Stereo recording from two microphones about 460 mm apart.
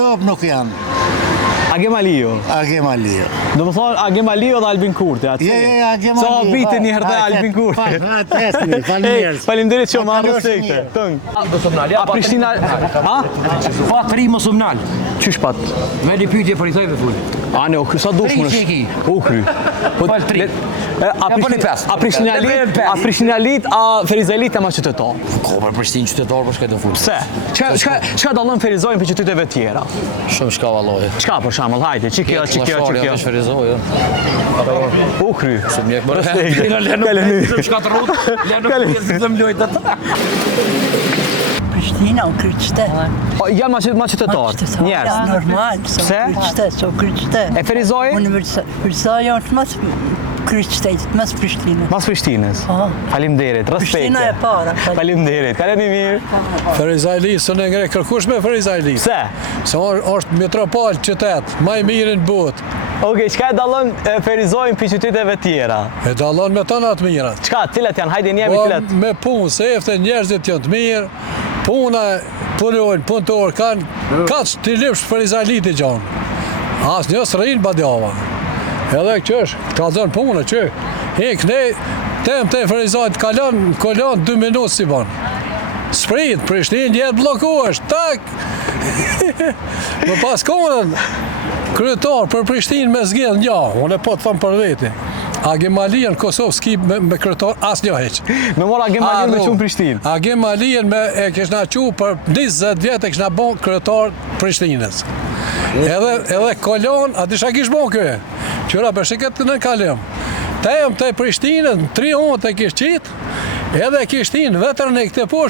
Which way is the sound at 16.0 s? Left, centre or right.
Right.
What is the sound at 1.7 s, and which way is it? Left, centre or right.
A man's voice, centre.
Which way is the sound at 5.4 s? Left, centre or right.
Right.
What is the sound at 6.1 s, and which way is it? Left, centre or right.
A man's voice, centre.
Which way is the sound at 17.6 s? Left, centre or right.
Centre.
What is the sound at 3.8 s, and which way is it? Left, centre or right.
A man's voice, centre.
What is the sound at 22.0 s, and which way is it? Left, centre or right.
A man's voice, centre.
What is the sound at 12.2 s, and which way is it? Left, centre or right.
Speech, left.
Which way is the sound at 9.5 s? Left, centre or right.
Centre.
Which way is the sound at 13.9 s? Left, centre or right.
Right.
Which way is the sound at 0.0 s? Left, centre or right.
Right.